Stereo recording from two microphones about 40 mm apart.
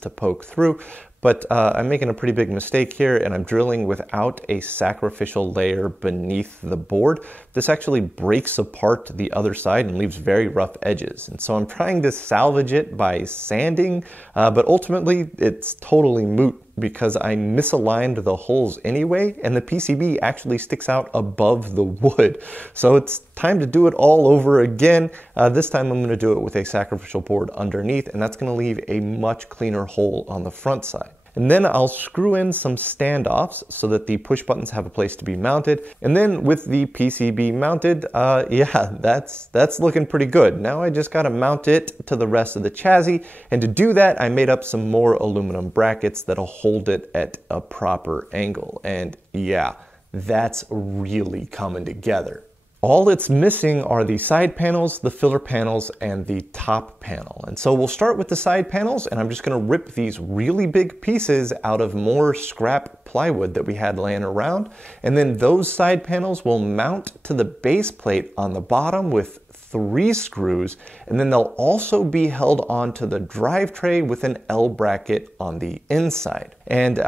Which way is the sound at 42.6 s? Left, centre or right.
Left.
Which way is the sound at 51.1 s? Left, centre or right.
Centre.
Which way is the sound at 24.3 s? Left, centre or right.
Left.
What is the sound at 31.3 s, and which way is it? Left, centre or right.
Speech, left.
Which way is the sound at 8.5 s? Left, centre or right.
Right.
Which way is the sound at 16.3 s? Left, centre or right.
Left.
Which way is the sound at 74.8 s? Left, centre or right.
Centre.